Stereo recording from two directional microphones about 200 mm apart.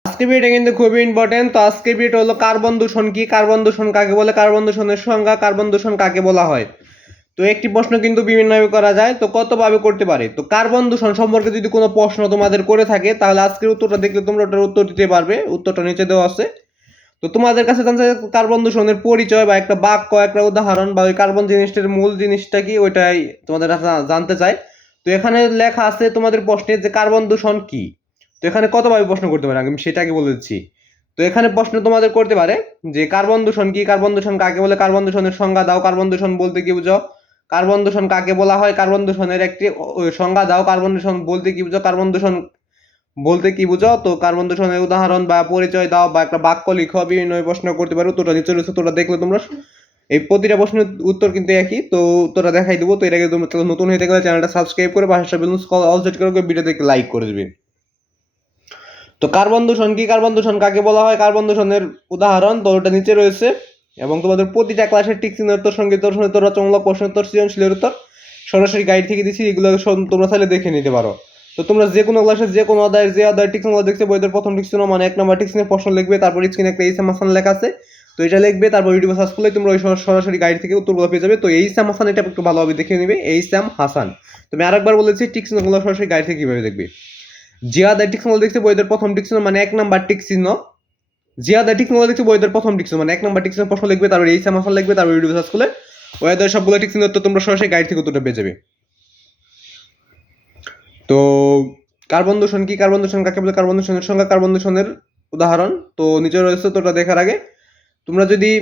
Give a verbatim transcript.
আজকে ভিডিওটা কিন্তু খুবই ইম্পর্টেন্ট। তো আজকে ভিডিওটা হলো কার্বন দূষণ কি, কার্বন দূষণ কাকে বলে, কার্বন দূষণের সংজ্ঞা, কার্বন দূষণ কাকে বলা হয়। তো একটি প্রশ্ন কিন্তু বিভিন্নভাবে করা যায়, তো কতভাবে করতে পারে। তো কার্বন দূষণ সম্পর্কে যদি কোনো প্রশ্ন তোমাদের করে থাকে তাহলে আজকের উত্তরটা দেখলে তোমরা ওটার উত্তর দিতে পারবে, উত্তরটা নিচে দেওয়া আছে। তো তোমাদের কাছে জানতে কার্বন দূষণের পরিচয় বা একটা বাক্য, একটা উদাহরণ বা ওই কার্বন জিনিসটার মূল জিনিসটা কি ওইটাই তোমাদের কাছে জানতে চাই। তো এখানে লেখা আছে তোমাদের প্রশ্নে যে কার্বন দূষণ কি। তো এখানে কতভাবে প্রশ্ন করতে পারে আমি সেটাকে বলে দিচ্ছি। তো এখানে প্রশ্ন তোমাদের করতে পারে যে কার্বন দূষণ কি, কার্বন দূষণ কাকে বলে, কার্বন দূষণের সংজ্ঞা দাও, কার্বন দূষণ বলতে কি বুঝো, কার্বন দূষণ কাকে বলা হয়, কার্বন দূষণের একটি সংজ্ঞা দাও, কার্বন দূষণ বলতে কি বুঝো, কার্বন দূষণ বলতে কি বুঝো। তো কার্বন দূষণের উদাহরণ বা পরিচয় দাও বা একটা বাক্য লিখো, বিভিন্ন প্রশ্ন করতে পারো। উত্তরটা নিচে রয়েছে, উত্তরটা দেখলে তোমরা এই প্রতিটা প্রশ্নের উত্তর কিন্তু একই। তো উত্তরটা দেখাই দেবো। তো এর আগে তোমরা নতুন হয়ে থাকলে চ্যানেলটা সাবস্ক্রাইব করে পাশে বেল অল সেট করে ভিডিও দেখে লাইক করে দিবে। তো কার্বন দূষণ কি, কার্বন দূষণ কাকে বলা হয়, কার্বন দূষণের উদাহরণ তো ওটা নিচে রয়েছে এবং তোমাদের প্রতিটা ক্লাসের টিক চিহ্নের উত্তর, সঙ্গীত উত্তর, রচনামূলক প্রশ্ন উত্তর, সৃজনশীলের উত্তর সরাসরি গাইড থেকে দিচ্ছি, এগুলো তোমরা চাইলে দেখে নিতে পারো। তো তোমরা যে কোনো ক্লাসে যে কোনো অধ্যায়ের যে অধ্যায়ের টিক চিহ্ন দেখছে বইদের প্রথম টিক চিহ্ন মানে এক নম্বর টিক চিহ্নের প্রশ্ন লিখবে, তারপর স্ক্রিনে একটা এইচ এম হাসান লেখা আছে, তো এটা লিখবে, তারপর ইউটিউবে সার্চ করলে তোমরা ওই সরাসরি গাইড থেকে উত্তরগুলো পেয়ে যাবে। তো এইচ এম হাসান এটা একটু ভালোভাবে দেখে নিবে, এইচ এম হাসান। তুমি আরেকবার বলেছি টিক চিহ্নগুলো সরাসরি গাইড থেকে কীভাবে দেখবে। জিয়াদা টিক চিহ্ন দেখছে বইদের প্রথম টিক চিহ্ন মানে এক নাম্বার টিক চিহ্ন, জিয়াদা টিক চিহ্ন দেখছে বইদের প্রথম টিক চিহ্ন মানে এক নাম্বার টিক চিহ্ন প্রশ্ন লিখবে, তারপর এইচ এম হাসান লিখবে, তারপর ইউটিউবে সার্চ করলে ওদের সবগুলো টিক চিহ্ন তো তোমরা সরাসরি গাইড থেকে উত্তরটা পেয়ে যাবে। তো কার্বন দূষণ কি, কার্বন দূষণ কাকে বলে, কার্বন দূষণের সংজ্ঞা, কার্বন দূষণের উদাহরণ তো নিচে রয়েছে। তো ওটা দেখার আগে তোমরা যদি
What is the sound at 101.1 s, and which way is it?
Speech, 5° right (ahead or behind).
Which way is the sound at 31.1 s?
5° left (ahead or behind).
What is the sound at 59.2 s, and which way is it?
Speech, 5° right (ahead or behind).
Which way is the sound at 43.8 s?
Centre (ahead or behind).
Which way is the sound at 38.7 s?
15° left (ahead or behind).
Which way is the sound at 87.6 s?
Centre (ahead or behind).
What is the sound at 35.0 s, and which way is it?
A man's voice, 5° right (ahead or behind).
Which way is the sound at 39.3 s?
Centre (ahead or behind).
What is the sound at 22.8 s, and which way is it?
A man's voice, 5° right (ahead or behind).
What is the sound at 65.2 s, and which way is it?
Speech, 5° right (ahead or behind).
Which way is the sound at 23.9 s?
5° left (ahead or behind).